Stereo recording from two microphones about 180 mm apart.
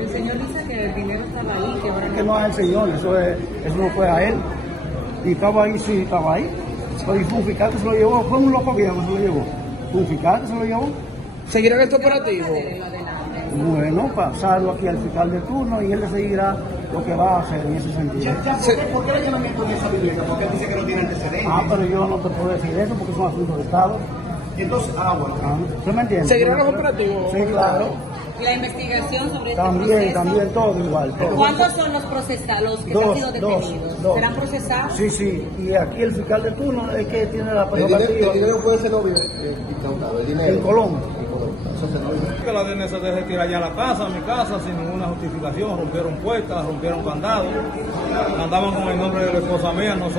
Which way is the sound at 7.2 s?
15° right (ahead or behind).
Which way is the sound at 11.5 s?
65° right (ahead or behind).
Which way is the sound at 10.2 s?
15° right (ahead or behind).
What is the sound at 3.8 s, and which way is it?
A man's voice, 10° right (ahead or behind).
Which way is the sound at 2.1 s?
20° right (ahead or behind).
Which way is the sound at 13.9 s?
10° right (ahead or behind).